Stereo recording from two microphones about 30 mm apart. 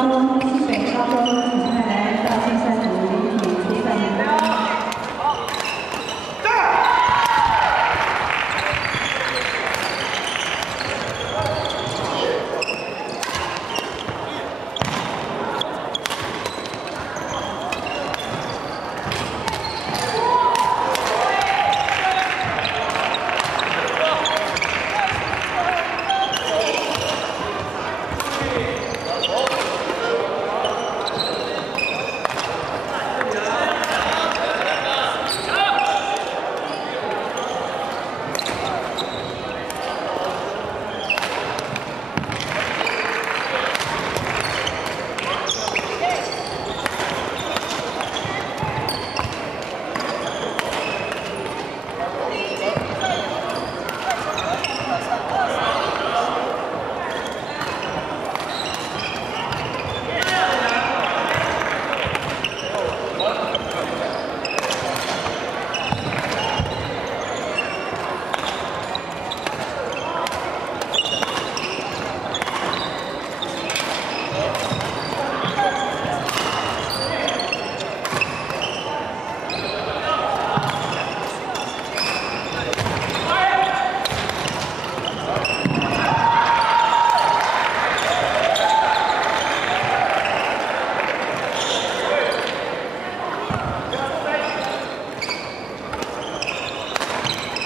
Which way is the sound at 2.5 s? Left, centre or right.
Centre.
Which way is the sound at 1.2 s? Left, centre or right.
Right.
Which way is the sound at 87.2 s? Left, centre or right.
Centre.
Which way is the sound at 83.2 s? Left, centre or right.
Right.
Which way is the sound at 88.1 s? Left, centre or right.
Centre.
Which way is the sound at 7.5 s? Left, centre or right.
Right.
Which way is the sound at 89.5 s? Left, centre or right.
Centre.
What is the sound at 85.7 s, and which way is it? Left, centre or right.
Basketball bounce, right.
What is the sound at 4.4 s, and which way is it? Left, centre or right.
Basketball bounce, centre.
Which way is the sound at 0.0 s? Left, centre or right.
Centre.